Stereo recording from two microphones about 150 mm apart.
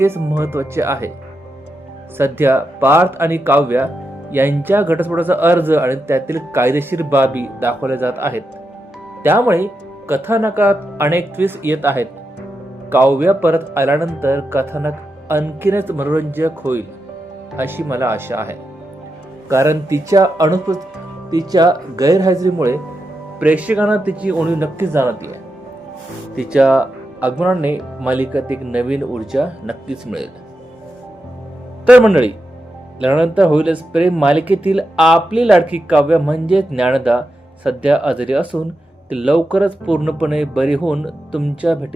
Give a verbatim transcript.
तेच महत्वाचे आहे. सध्या पार्थ आणि काव्या यांच्या घटस्फोटाचा अर्ज आणि त्यातील कायदेशीर बाबी दाखवल्या जात आहेत. त्यामुळे कथानकात अनेक ट्विस्ट येत आहेत. काव्या परत आल्यानंतर कथानक आणखीनच मनोरंजक होईल अशी मला आशा आहे, कारण तिच्या अनुपस्थितीच्या गैरहजेरीमुळे प्रेक्षकांना तिची उणीव नक्कीच जाणवते. तिच्या आगमनाने मालिकेत एक नवीन ऊर्जा नक्कीच मिळेल. तर मंडळी, लग्नानंतर होईलच प्रेम मालिकेतील आपली लाडकी काव्या म्हणजे ज्ञानदा सध्या आजारी असून ती लवकरच पूर्णपणे बरी होऊन तुमच्या भेटी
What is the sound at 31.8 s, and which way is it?
Speech, 5° right (ahead or behind).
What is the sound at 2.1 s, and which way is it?
Speech, 15° right (ahead or behind).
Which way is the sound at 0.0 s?
15° right (ahead or behind).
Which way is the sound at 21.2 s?
25° right (ahead or behind).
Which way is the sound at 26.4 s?
5° right (ahead or behind).